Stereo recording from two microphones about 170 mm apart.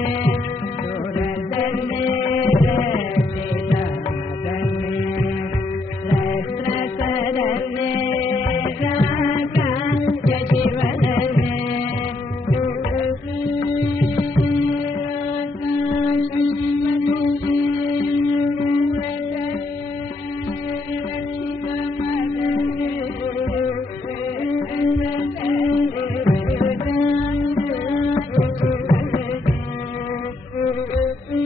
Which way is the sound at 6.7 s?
30° left (ahead or behind).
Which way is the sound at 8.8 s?
30° left (ahead or behind).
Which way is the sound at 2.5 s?
30° left (ahead or behind).